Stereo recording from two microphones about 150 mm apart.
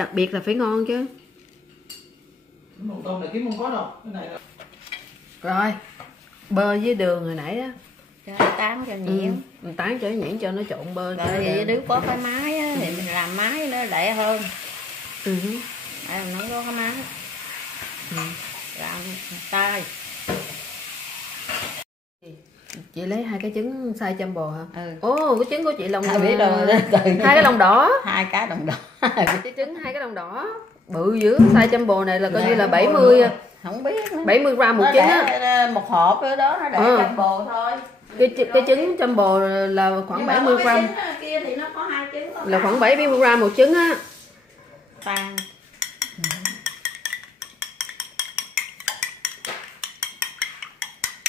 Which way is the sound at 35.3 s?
25° right (ahead or behind).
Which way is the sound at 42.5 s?
5° right (ahead or behind).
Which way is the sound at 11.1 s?
60° right (ahead or behind).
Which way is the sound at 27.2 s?
10° right (ahead or behind).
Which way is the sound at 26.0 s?
30° right (ahead or behind).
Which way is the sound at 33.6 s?
30° right (ahead or behind).